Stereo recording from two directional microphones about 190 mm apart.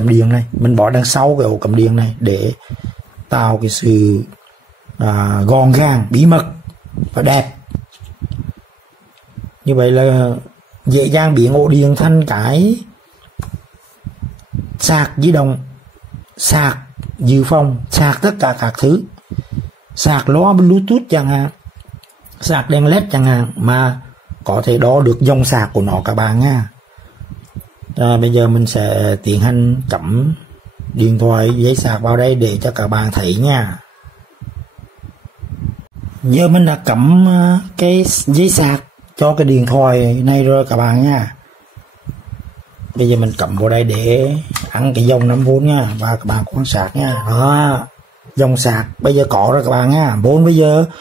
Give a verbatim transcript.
điện này, mình bỏ đằng sau cái ổ cắm điện này để tạo cái sự à, gọn gàng, bí mật và đẹp. Như vậy là dễ dàng biến ổ điện thành cái sạc di động, sạc dự phòng, sạc tất cả các thứ, sạc loa Bluetooth chẳng hạn, sạc đèn led chẳng hạn, mà có thể đo được dòng sạc của nó các bạn nha. À, bây giờ mình sẽ tiến hành cắm điện thoại dây sạc vào đây để cho các bạn thấy nha. Giờ mình đã cắm cái dây sạc cho cái điện thoại này rồi các bạn nha. Bây giờ mình cắm vào đây để ăn cái dòng năm vôn nha, và các bạn quan sát nha. Đó, dòng sạc bây giờ có rồi các bạn nha. Vốn bây giờ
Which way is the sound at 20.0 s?
25° right (ahead or behind).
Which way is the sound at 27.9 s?
25° right (ahead or behind).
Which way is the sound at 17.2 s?
25° right (ahead or behind).